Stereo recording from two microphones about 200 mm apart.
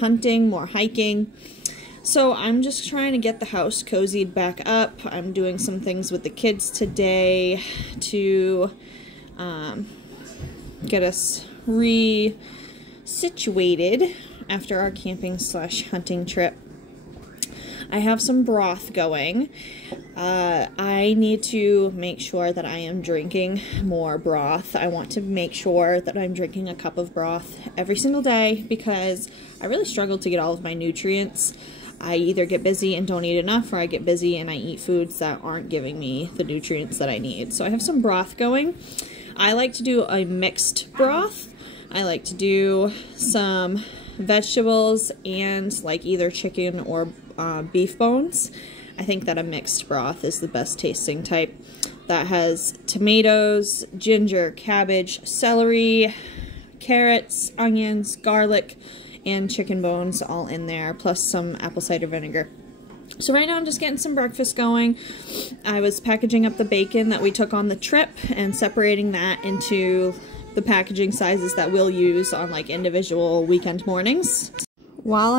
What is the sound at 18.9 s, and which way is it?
A woman's voice, 30° left (ahead or behind).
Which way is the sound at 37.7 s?
30° left (ahead or behind).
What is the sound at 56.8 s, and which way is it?
A woman's voice, 30° left (ahead or behind).